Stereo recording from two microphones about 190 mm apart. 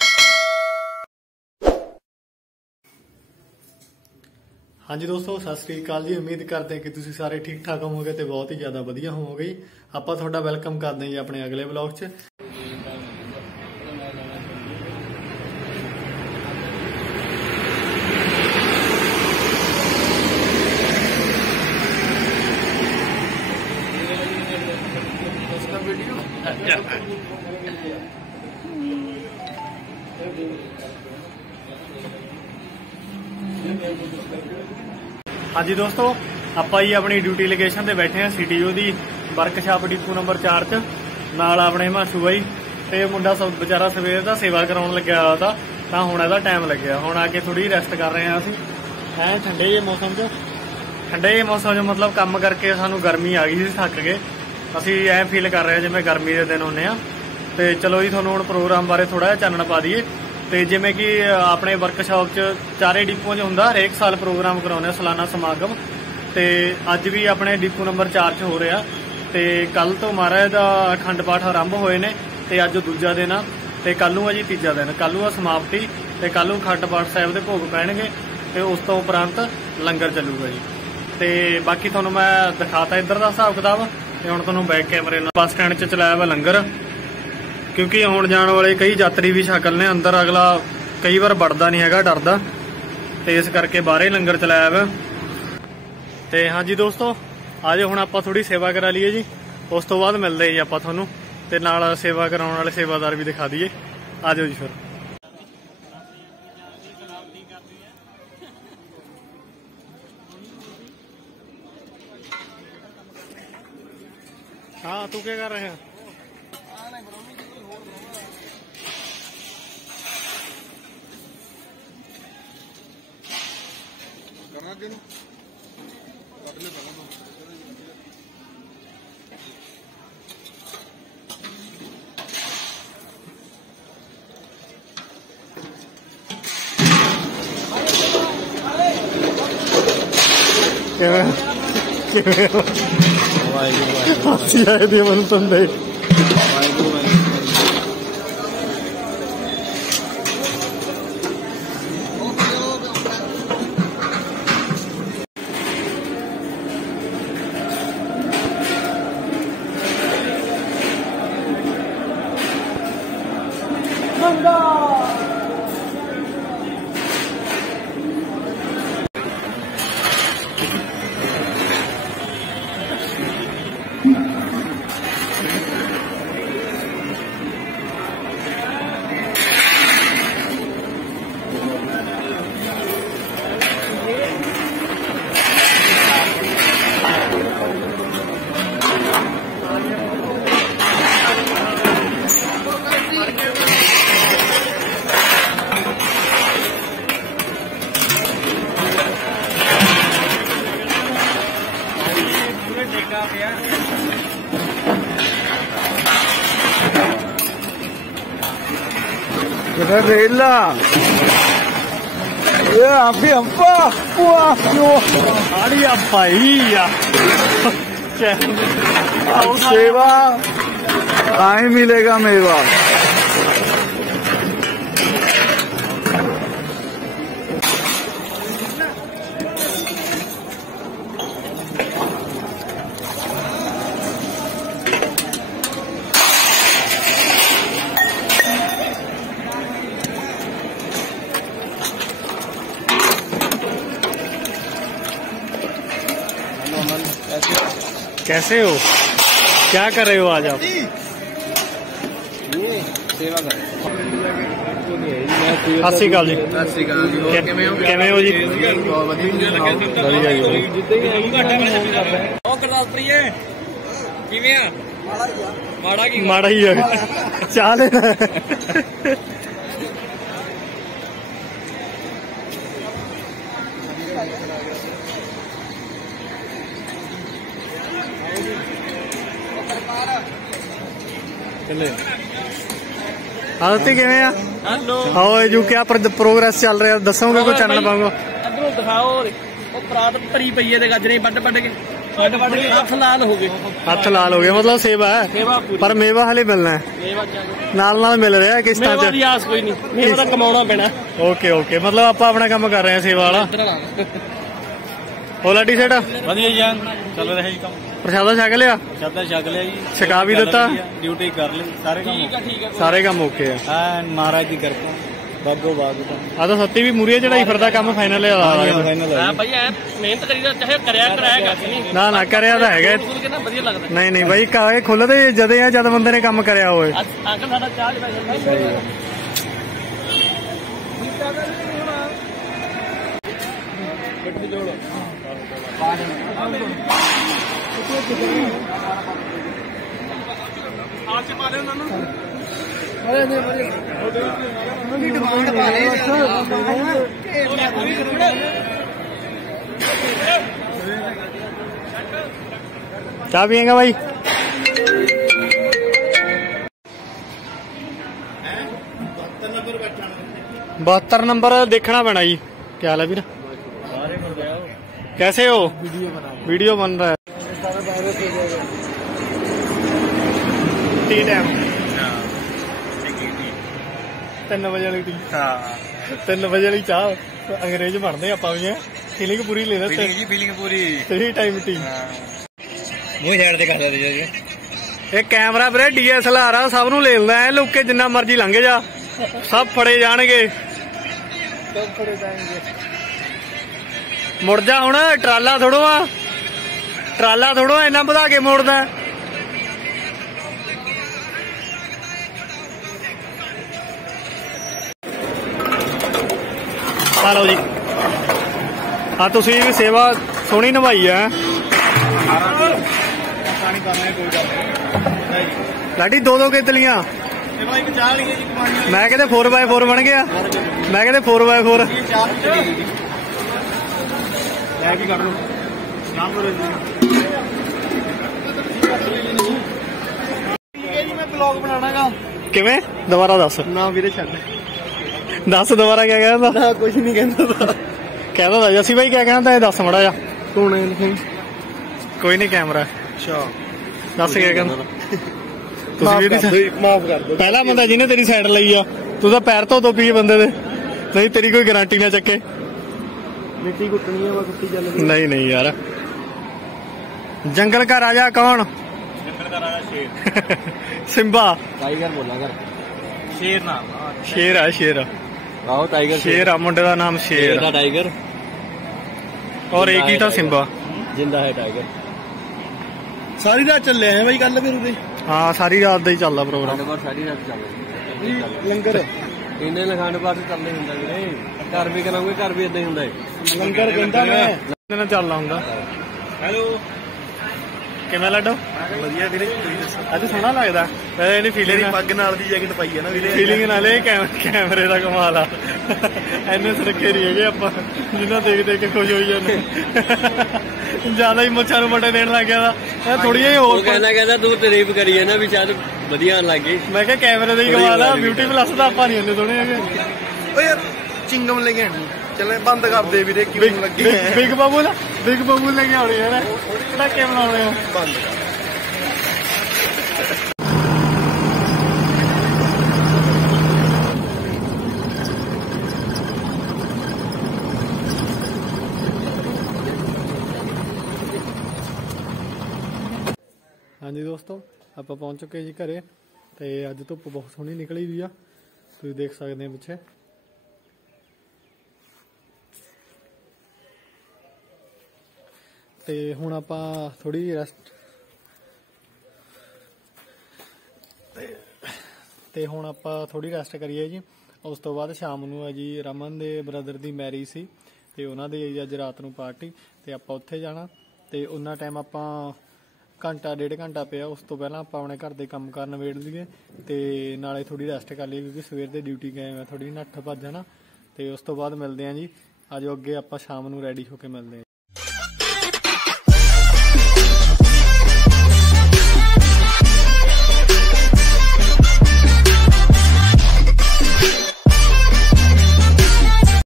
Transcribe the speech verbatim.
हाँ जी दोस्तों सत श्री अकाल जी। उम्मीद करते हैं कि तुसीं सारे ठीक ठाक होवोगे तो बहुत ही ज़्यादा वधिया होवोगे। आपां तुहाडा वैलकम करते हैं जी अपने अगले ब्लॉग च। हाँ जी दोस्तों आपां जी अपनी ड्यूटी लोकेशन ते बैठे हैं सीटीओ दी वर्कशाप डिपो नंबर चार च। नाल अपने हिमांशु भाई ते मुंडा सब बेचारा सवेर दा सेवा कराउण लग्या होया था तां हुण इहदा टाइम लग्या। हुण आके थोड़ी रेस्ट कर रहे हैं असीं हैं ठंडे जे मौसम च। ठंडे जे मौसम च मतलब काम करके सानू गर्मी आ गई सी, थक गए असीं ऐ फील कर रहे हैं जिवें गर्मी दे दिन हुंदे आ। ते चलो जी तुहानूं हुण प्रोग्राम बारे थोड़ा जिहा चानण पा दईए। ते जिवें कि अपने वर्कशॉप च चारे डिपों च हुंदा हरेक साल प्रोग्राम कराउने सालाना समागम। ते अज भी अपने डिपो नंबर चार च हो रहा। ते कल तो महाराज दा अखंड पाठ आरंभ होए ने ते अज दूजा दिन आ ते कल नूं जी तीजा दिन। कल नूं समाप्ति ते कल नूं अखंड पाठ साहिब दे भोग पैणगे ते उस तो उपरंत लंगर चलूगा जी। ते बाकी तुहानूं मैं दिखाता इधर दा हिसाब किताब ते हुण तुहानूं बैक कैमरे नाल बस स्टैंड च चलाया वा लंगर, क्योंकि आउण जाण वाले कई यात्री भी शकल ने। अंदर अगला कई बार वड़दा नहीं हैगा, डरदा, ते इस करके बाहर ही लंगर चलाया वा। ते हाँ जी दोस्तों आज हुण आपां थोड़ी सेवा करा लीए जी, उस तो बाद मिलदे जी आपां तुहानूं ते नाल सेवा कराउण वाले सेवादार भी दिखा दईए। आ जाओ जी फिर। हाँ तू क्या कर रहे हैं? मनसुंदे Rela. Ya, api apa? Wah, hari apa iya? अब सेवा कहीं मिलेगा मेवा। कैसे हो? क्या कर रहे हो आज आप? ये सेवा कर रहे हो। सत श्री अकाल जी। सत श्री अकाल जी। किवें हो जी? माड़ा ही है। चाह लेना हालती किवें आ? How are you? क्या प्रोग्रेस चल रहा है? दसोगे कुछ चढ़ना पाऊंगा? इधरों दिखाओ। परात भरी पई है गाजरे वड्ड वड्ड के वड्ड वड्ड के हथ लाल हो गए। हथ लाल हो गए मतलब सेवा है, पर मेवा हले मिलना है। नाल नाल मिल रहा है किस्तां च? मेवा आस कोई नहीं, मेवा तां कमाउणा पैना। ओके ओके, मतलब आप अपना काम कर रहे हैं सेवा वाला। हो लाडी सेठ वधिया जी चल रहा जी काम प्रसादा छक लिया प्रसादा छक लिया जी छका भी दिता ड्यूटी कर ली सारे काम सारे काम ओके है महाराज की कृपा बागो बाग आ तो सत्ती भी मूरी चढ़ाई फिरदा काम फाइनल है भाई मेहनत करीदा चाहे करया कराया ना ना करया दा हैगा वधिया लगदा नहीं नहीं भाई का खुलदे जदे आ जद बंदे ने काम करया होए अंकल साडा चार्ज चाह पिएगा भाई बहत्तर नंबर देखना पैना जी क्या हाल है वीर कैसे हो वीडियो बना वीडियो बन रहा है टी टाइम तीन बजे वाली टी तीन बजे वाली चाह अंग्रेज बनते आप भी फीलिंग पूरी ले फीलिंग पूरी थ्री टाइम टी मुंह साइड ते कर दे जी ये कैमरा ਵੀਰੇ डी एस एल आर सब नूं ले लेंदा है लुक के जिन्ना मर्जी लंघ जा सब फड़े जाणगे सब फड़े जाएंगे मुड़ जा हुण ट्राला थोड़ो आ ट्राला थोड़ो इन्ना वधा के मोड़दा लो जी हाँ तुसीं सेवा सोहनी निभाई है लाडी दो दो केतलियां मैं कहते फोर बाय फोर बन गया मैं कहते फोर बाय फोर ब्लॉग बनाना किवें दोबारा दस ना वीरे छड्ड दस दोबारा क्या कहता ना कुछ नहीं कहता कहता था जसी भाई क्या कहता है दस मड़ा जा कौन है कोई नहीं कैमरा अच्छा दस क्या कहता माफ कर दो पहला बंदा जिन्हें तेरी साइड ली आ तू तो पैर धो धो पी बंदे दे नहीं तेरी कोई गारंटी ना चके मिट्टी कुटनी है कुट्टी चल नहीं नहीं यार जंगल का राजा कौन जंगल का राजा शेर सिम्बा टाइगर बोला कर शेर नाम शेर है शेर आओ टाइगर शेर आ मुंडे का नाम शेर है टाइगर और एक ही था सिम्बा जिंदा है टाइगर सारी रात चल रहे हैं भाई कल फिर हाँ सारी रात का ही चलता प्रोग्राम सारी रात चल लंगर इन्हें लखांड पास चल रहे होंगे घर भी कराऊंगे घर भी इदा ही होंगे लंगर कहता मैं चलना होंगे हेलो किवें लाडो वधिया वीरे अज सोहना लगदा इहदी फीलिंग पग नाल दी जैकेट पाई है ना वीरे फीलिंग नाल कैमरे दा कमाल आ इन्ने सुरखे रही है आपां जिन्हां देख देख के खुश होई जांदे ज्यादा ही मुच्छां नूं बड़े देण लग गया था थोड़ी जी होर कहना कहदा तू तारीफ करी है ना भी शायद वधिया लग गई मैं कहा कैमरे दा ही कमाल आ ब्यूटी प्लस दा आपां नहीं इन्ने सोहणे हैगे ओ यार चिंगम लेके आनी चले बंद कर दे वीरे क्यों लगी बिग बाबू ना बिग बाबू लेके आने यार पटाके बनाने बंद हाँ जी दोस्तों आप पहुंच चुके जी घरे तो अज धुप्प बहुत सोहनी निकली हुई आ तुसीं देख सकते हैं पिछे ते हुण आपां थोड़ी रेस्ट ते हुण आपां थोड़ी रेस्ट करिए जी उस तो बाद शाम नूं है जी रमन दे ब्रदर दी मैरिज सी ते उन्हां दी अज रात नूं पार्टी ते आपां उत्थे जाना ते उन्ना टाइम आपां घंटा डेढ़ घंटा पिया उस तो पहला आपां अपने घर दे काम कार नवेड़ लईए ते नाले थोड़ी रेस्ट कर लईए क्योंकि सवेर दे ड्यूटी गए मैं थोड़ी नट्ठ भज जाना ते उस तो बाद मिलदे आं जी अज अगे आपां शाम नूं रेडी होके मिलदे आं।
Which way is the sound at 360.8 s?
15° left (ahead or behind).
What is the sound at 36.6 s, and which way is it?
Speech, centre (ahead or behind).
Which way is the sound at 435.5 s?
15° left (ahead or behind).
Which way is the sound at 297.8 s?
15° left (ahead or behind).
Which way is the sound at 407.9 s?
15° left (ahead or behind).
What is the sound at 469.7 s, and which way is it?
Speech, centre (ahead or behind).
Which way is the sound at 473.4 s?
65° left (ahead or behind).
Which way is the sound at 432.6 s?
15° left (ahead or behind).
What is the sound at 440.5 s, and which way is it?
Speech, 15° left (ahead or behind).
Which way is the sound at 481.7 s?
Centre (ahead or behind).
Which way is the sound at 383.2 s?
50° left (ahead or behind).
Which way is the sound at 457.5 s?
15° left (ahead or behind).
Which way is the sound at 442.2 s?
Centre (ahead or behind).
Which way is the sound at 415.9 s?
15° left (ahead or behind).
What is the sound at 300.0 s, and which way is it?
A man's voice, 15° left (ahead or behind).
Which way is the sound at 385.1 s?
10° left (ahead or behind).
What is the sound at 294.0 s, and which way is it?
A man's voice, 5° left (ahead or behind).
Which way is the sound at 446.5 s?
55° left (ahead or behind).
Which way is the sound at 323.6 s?
15° left (ahead or behind).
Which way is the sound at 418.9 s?
15° left (ahead or behind).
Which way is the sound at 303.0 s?
Centre (ahead or behind).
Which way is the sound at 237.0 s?
45° left (ahead or behind).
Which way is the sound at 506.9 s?
5° right (ahead or behind).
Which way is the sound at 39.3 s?
15° right (ahead or behind).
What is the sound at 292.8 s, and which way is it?
A man's voice, 65° left (ahead or behind).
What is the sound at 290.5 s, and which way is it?
A man's voice, 65° left (ahead or behind).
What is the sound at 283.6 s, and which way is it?
A man's voice, 15° left (ahead or behind).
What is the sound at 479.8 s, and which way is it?
A man's voice, 15° right (ahead or behind).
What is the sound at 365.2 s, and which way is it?
Speech, centre (ahead or behind).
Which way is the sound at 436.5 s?
30° left (ahead or behind).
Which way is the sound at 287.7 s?
Centre (ahead or behind).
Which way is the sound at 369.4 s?
Centre (ahead or behind).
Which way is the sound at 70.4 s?
Centre (ahead or behind).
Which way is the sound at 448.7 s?
35° left (ahead or behind).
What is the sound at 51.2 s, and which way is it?
Speech, centre (ahead or behind).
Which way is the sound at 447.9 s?
35° left (ahead or behind).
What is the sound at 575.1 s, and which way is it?
Music, centre (ahead or behind).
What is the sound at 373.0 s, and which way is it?
Vehicle, 15° left (ahead or behind).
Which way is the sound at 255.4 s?
30° right (ahead or behind).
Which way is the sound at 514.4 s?
Centre (ahead or behind).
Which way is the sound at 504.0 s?
85° left.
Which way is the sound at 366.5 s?
10° left (ahead or behind).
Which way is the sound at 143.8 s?
15° left (ahead or behind).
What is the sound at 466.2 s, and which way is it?
A man's voice, centre (ahead or behind).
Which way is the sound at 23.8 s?
Centre (ahead or behind).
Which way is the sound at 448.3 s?
50° left (ahead or behind).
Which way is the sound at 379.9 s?
15° left (ahead or behind).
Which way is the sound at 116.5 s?
Centre (ahead or behind).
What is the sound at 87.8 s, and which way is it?
A man's voice, centre (ahead or behind).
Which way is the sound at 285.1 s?
15° left (ahead or behind).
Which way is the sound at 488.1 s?
Centre (ahead or behind).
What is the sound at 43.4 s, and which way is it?
A man's voice, 15° right (ahead or behind).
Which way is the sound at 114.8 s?
Centre (ahead or behind).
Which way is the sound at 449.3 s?
20° left (ahead or behind).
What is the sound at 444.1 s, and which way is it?
A man's voice, centre (ahead or behind).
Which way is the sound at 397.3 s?
10° left (ahead or behind).